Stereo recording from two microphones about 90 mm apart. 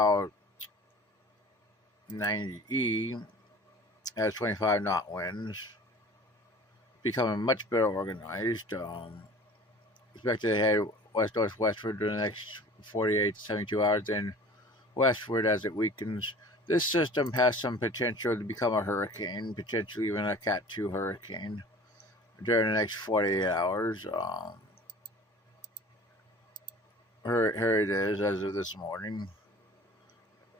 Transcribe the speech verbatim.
about ninety E has twenty-five knot winds. Becoming much better organized. Um, expected to head west-northwestward during the next forty-eight to seventy-two hours, then westward as it weakens. This system has some potential to become a hurricane, potentially even a Cat two hurricane during the next forty-eight hours. Um, here, here it is as of this morning.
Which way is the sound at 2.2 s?
55° left (ahead or behind).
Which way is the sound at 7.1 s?
50° left (ahead or behind).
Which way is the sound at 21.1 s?
55° left (ahead or behind).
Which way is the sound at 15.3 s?
45° left (ahead or behind).